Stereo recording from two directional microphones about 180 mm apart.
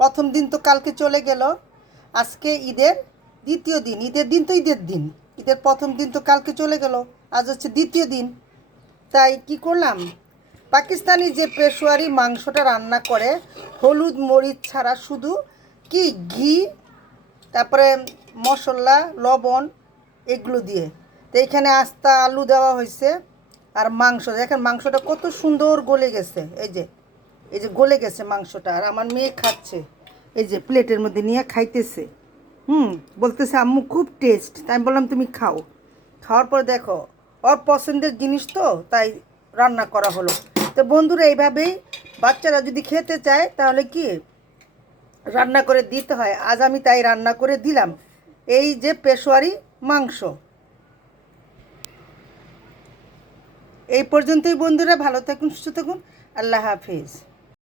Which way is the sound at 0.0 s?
20° right (ahead or behind).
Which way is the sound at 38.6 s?
10° right (ahead or behind).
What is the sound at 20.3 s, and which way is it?
A woman's voice, 15° right (ahead or behind).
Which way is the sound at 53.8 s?
10° right (ahead or behind).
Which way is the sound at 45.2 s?
10° right (ahead or behind).